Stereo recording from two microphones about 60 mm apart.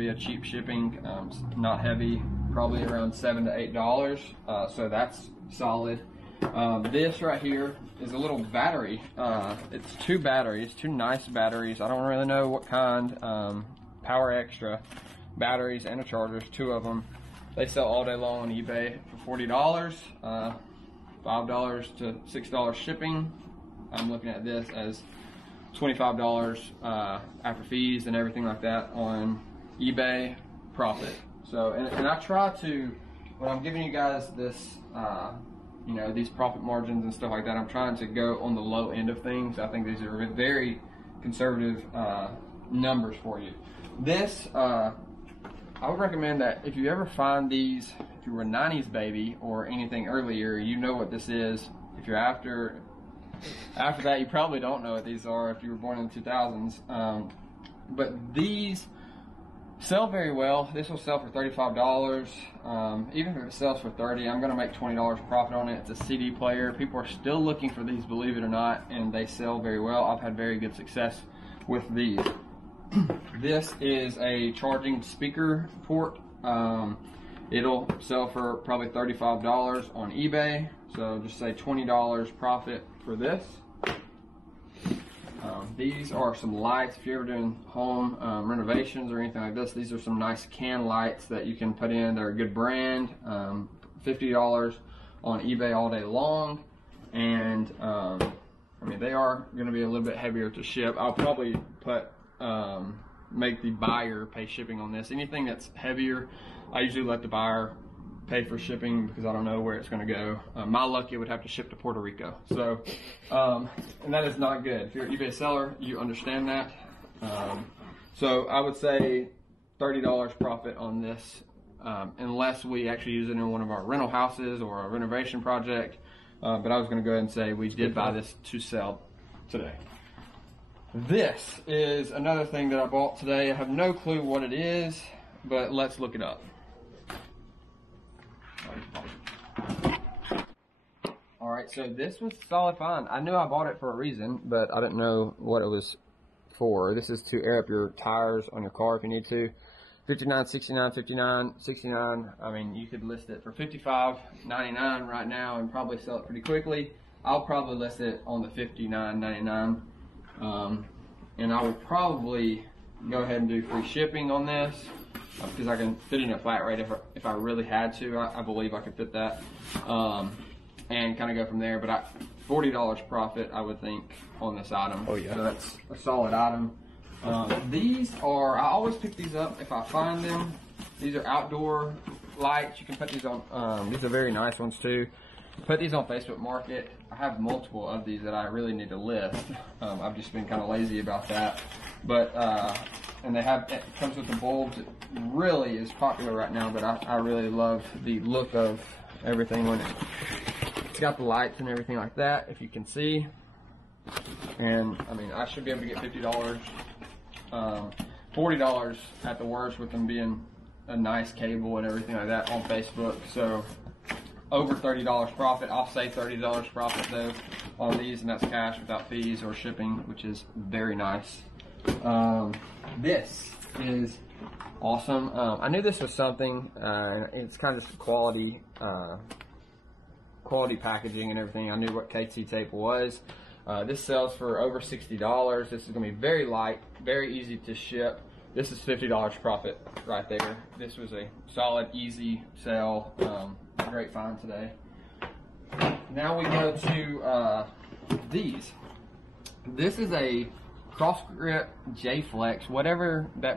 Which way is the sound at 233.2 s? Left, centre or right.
Centre.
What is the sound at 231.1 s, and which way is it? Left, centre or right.
Speech, left.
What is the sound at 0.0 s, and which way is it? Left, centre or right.
Speech, centre.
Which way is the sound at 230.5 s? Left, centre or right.
Left.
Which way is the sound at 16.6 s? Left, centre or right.
Centre.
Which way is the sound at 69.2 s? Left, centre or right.
Centre.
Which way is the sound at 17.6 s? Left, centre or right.
Centre.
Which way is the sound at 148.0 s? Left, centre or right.
Left.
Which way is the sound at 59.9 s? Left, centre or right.
Centre.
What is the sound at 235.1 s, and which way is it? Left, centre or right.
Speech, centre.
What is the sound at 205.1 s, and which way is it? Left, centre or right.
Speech, centre.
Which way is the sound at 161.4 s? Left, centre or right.
Centre.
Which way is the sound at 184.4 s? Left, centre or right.
Left.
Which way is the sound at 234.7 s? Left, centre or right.
Centre.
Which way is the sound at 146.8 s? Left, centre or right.
Left.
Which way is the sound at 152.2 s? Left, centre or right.
Left.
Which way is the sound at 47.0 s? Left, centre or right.
Left.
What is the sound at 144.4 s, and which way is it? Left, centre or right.
Speech, left.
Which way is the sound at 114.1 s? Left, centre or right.
Right.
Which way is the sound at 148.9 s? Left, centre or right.
Left.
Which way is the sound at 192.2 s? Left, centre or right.
Centre.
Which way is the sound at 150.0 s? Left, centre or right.
Left.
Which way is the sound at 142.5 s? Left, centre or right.
Left.